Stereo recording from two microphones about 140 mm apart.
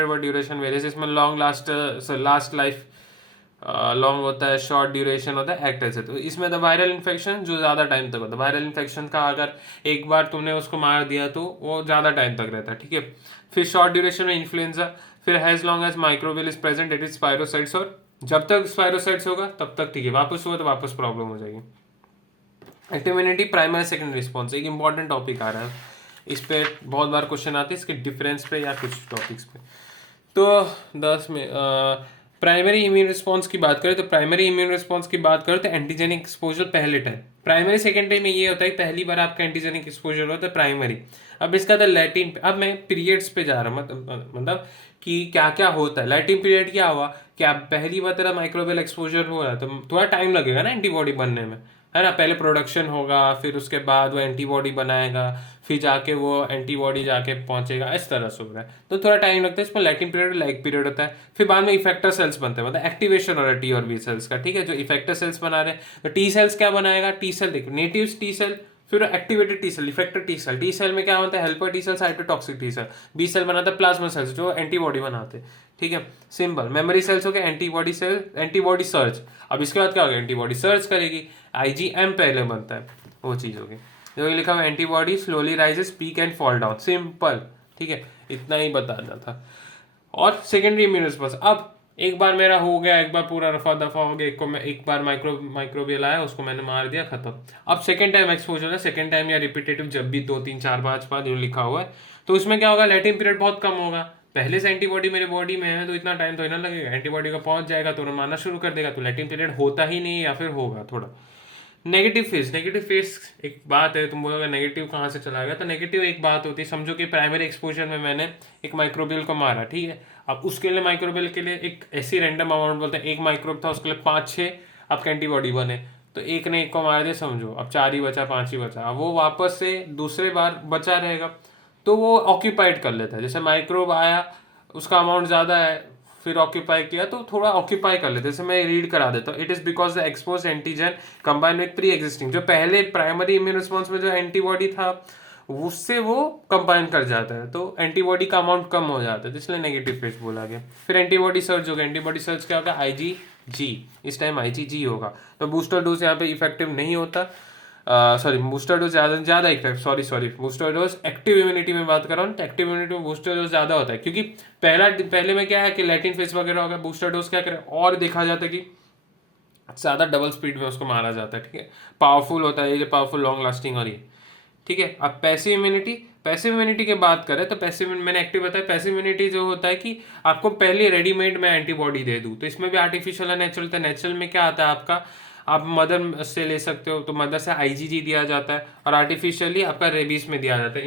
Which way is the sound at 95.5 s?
60° left (ahead or behind).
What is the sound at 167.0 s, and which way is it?
Speech, 45° left (ahead or behind).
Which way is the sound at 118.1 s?
40° left (ahead or behind).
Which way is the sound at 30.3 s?
30° left (ahead or behind).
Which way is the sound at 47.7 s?
35° left (ahead or behind).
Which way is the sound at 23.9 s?
30° left (ahead or behind).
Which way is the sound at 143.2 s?
25° left (ahead or behind).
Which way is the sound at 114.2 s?
70° left (ahead or behind).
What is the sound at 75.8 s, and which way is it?
Speech, 25° left (ahead or behind).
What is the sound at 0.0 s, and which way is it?
Speech, 30° left (ahead or behind).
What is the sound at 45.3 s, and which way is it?
Speech, 30° left (ahead or behind).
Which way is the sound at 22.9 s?
25° left (ahead or behind).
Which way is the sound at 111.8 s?
45° left (ahead or behind).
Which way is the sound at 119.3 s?
50° left (ahead or behind).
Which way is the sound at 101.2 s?
45° left (ahead or behind).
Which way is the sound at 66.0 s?
45° left (ahead or behind).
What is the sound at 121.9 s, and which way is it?
Speech, 50° left (ahead or behind).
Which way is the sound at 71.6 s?
25° left (ahead or behind).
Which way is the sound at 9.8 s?
40° left (ahead or behind).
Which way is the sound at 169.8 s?
35° left (ahead or behind).